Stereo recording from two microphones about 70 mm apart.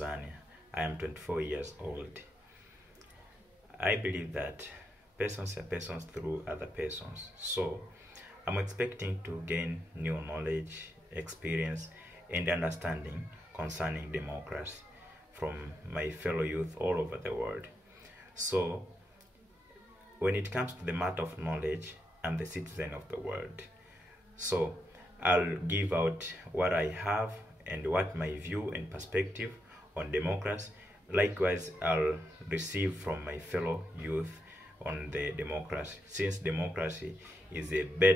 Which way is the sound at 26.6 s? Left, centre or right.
Centre.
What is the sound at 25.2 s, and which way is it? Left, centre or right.
Speech, right.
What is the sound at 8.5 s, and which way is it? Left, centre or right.
Speech, right.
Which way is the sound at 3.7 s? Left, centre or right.
Right.